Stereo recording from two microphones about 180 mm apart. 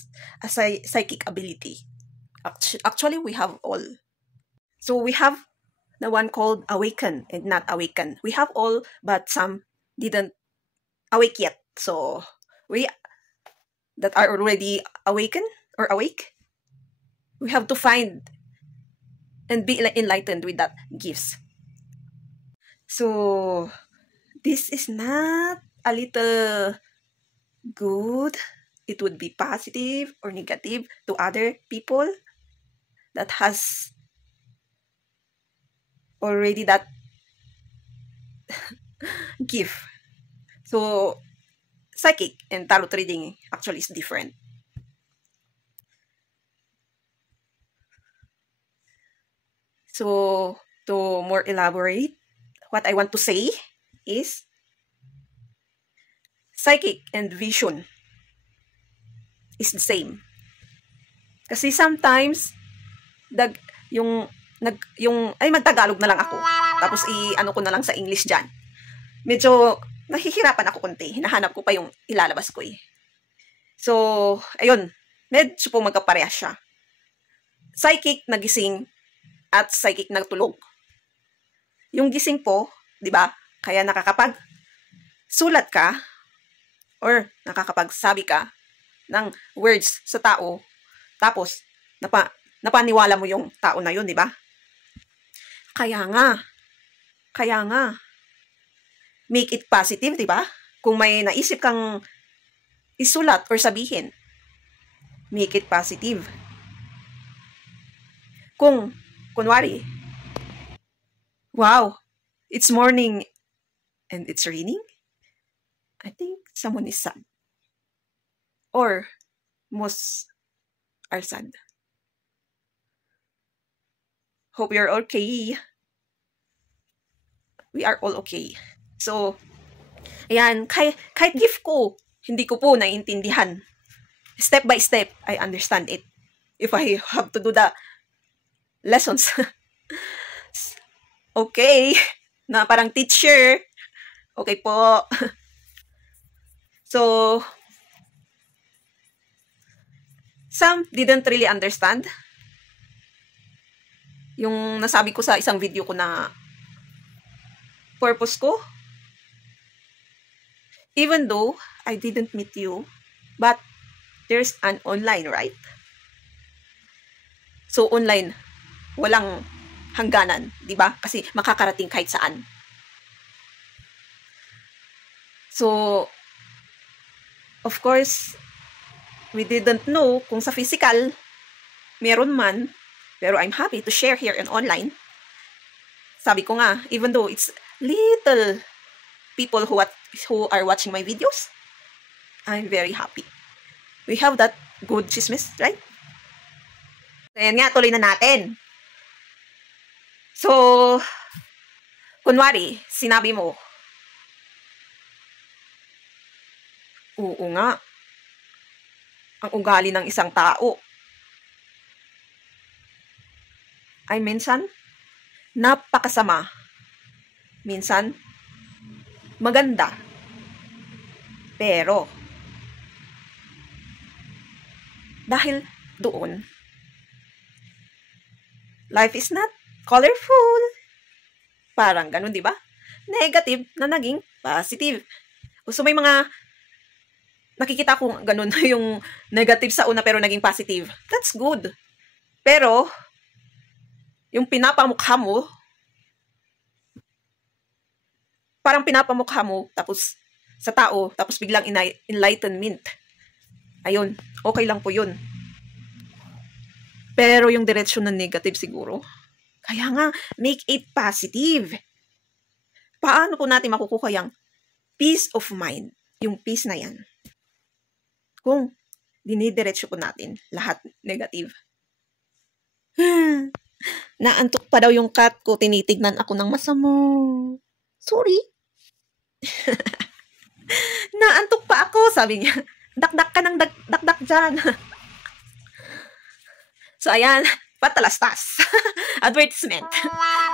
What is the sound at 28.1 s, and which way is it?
Speech, 15° right (ahead or behind).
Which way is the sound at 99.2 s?
10° right (ahead or behind).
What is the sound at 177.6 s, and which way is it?
Speech, 15° right (ahead or behind).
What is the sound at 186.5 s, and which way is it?
Speech, 10° right (ahead or behind).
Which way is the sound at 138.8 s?
10° right (ahead or behind).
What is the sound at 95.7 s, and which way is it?
Speech, 10° right (ahead or behind).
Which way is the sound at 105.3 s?
10° right (ahead or behind).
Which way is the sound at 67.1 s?
5° right (ahead or behind).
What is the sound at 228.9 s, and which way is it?
Speech, 10° right (ahead or behind).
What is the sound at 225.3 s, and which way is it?
A woman's voice, 10° right (ahead or behind).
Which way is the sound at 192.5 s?
10° right (ahead or behind).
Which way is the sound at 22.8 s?
10° right (ahead or behind).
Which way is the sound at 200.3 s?
20° right (ahead or behind).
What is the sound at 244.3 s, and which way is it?
Speech, 10° right (ahead or behind).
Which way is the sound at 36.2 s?
15° right (ahead or behind).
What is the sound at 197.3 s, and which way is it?
Speech, 15° right (ahead or behind).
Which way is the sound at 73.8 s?
15° right (ahead or behind).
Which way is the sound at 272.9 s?
5° right (ahead or behind).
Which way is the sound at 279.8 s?
Centre (ahead or behind).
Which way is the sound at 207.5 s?
10° right (ahead or behind).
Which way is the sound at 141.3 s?
10° right (ahead or behind).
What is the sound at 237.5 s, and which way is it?
Speech, 10° right (ahead or behind).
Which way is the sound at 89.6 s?
5° right (ahead or behind).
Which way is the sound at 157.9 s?
15° right (ahead or behind).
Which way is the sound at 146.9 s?
15° right (ahead or behind).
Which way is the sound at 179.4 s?
10° right (ahead or behind).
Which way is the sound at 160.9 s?
10° right (ahead or behind).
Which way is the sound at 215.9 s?
15° right (ahead or behind).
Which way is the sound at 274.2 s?
50° right (ahead or behind).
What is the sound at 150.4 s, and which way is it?
Speech, 15° right (ahead or behind).